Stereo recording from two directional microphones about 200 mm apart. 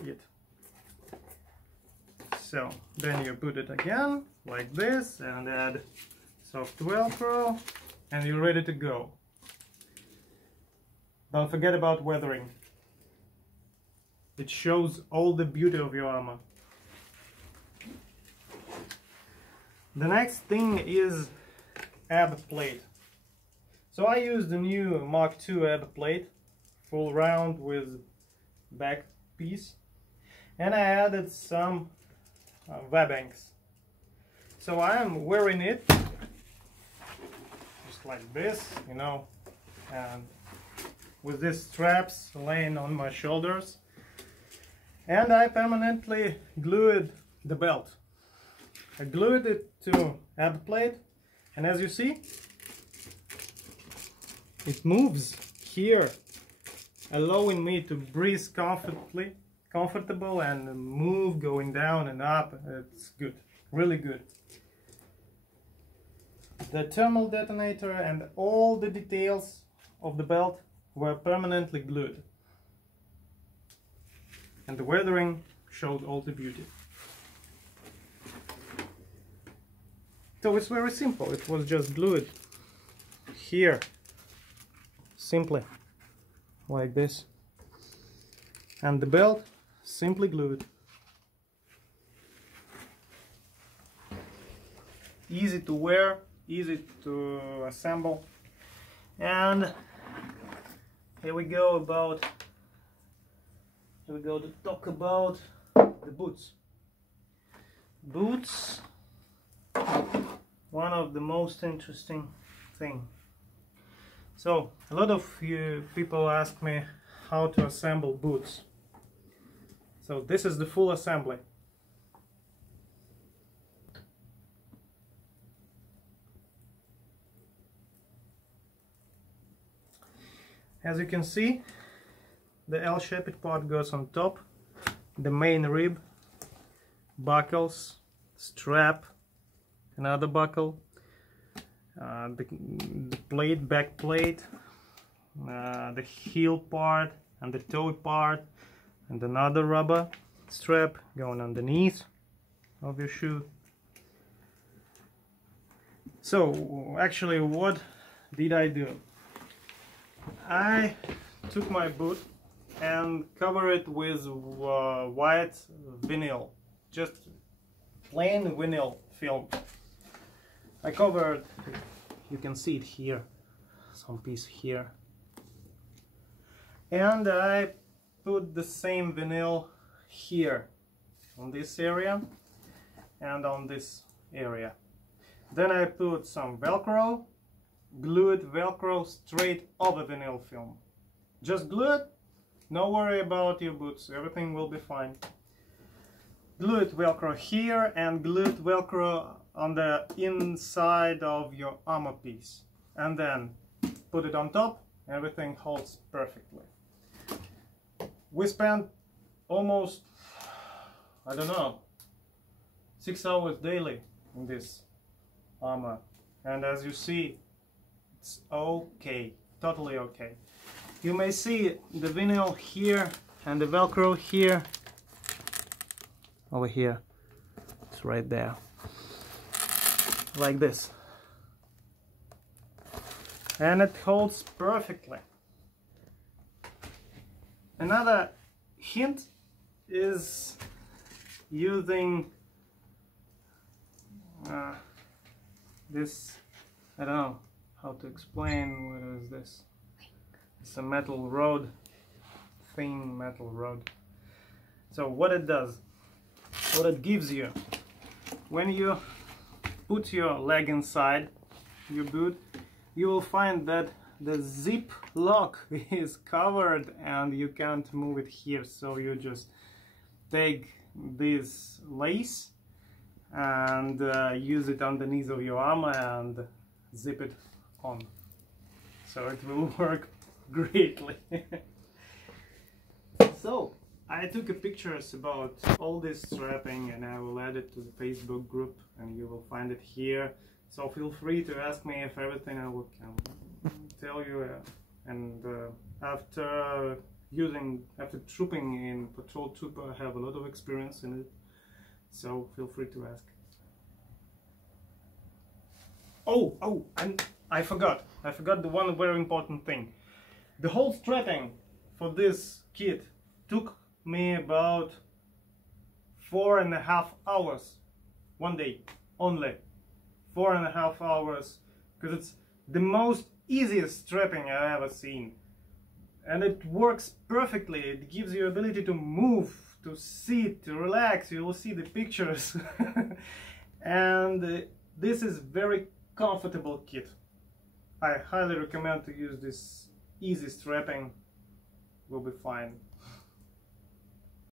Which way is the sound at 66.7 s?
20° left (ahead or behind).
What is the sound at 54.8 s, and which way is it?
Speech, 35° left (ahead or behind).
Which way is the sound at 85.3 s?
20° right (ahead or behind).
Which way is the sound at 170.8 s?
5° right (ahead or behind).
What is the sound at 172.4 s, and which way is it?
Speech, 20° right (ahead or behind).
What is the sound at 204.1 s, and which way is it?
Speech, 15° right (ahead or behind).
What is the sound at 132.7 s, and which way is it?
Speech, centre (ahead or behind).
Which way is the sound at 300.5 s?
Centre (ahead or behind).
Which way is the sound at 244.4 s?
Centre (ahead or behind).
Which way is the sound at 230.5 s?
10° right (ahead or behind).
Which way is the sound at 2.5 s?
5° left (ahead or behind).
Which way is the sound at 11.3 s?
20° left (ahead or behind).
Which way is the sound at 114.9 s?
Centre (ahead or behind).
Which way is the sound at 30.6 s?
5° left (ahead or behind).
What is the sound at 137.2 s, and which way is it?
Speech, centre (ahead or behind).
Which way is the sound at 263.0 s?
10° left (ahead or behind).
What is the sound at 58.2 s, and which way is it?
Speech, 15° left (ahead or behind).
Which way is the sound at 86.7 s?
25° right (ahead or behind).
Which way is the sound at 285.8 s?
5° left (ahead or behind).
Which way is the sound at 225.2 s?
15° left (ahead or behind).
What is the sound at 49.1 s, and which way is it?
Speech, 25° left (ahead or behind).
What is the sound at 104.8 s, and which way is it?
Speech, 15° left (ahead or behind).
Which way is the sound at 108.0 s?
Centre (ahead or behind).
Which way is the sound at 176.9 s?
10° right (ahead or behind).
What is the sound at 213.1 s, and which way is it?
Speech, centre (ahead or behind).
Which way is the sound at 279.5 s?
5° left (ahead or behind).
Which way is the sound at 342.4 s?
Centre (ahead or behind).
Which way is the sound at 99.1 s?
5° left (ahead or behind).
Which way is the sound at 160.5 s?
Centre (ahead or behind).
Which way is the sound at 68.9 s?
20° left (ahead or behind).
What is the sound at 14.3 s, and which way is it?
Speech, 25° left (ahead or behind).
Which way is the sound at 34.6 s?
5° left (ahead or behind).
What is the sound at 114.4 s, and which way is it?
Speech, centre (ahead or behind).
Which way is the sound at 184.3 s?
5° right (ahead or behind).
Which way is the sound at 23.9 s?
5° left (ahead or behind).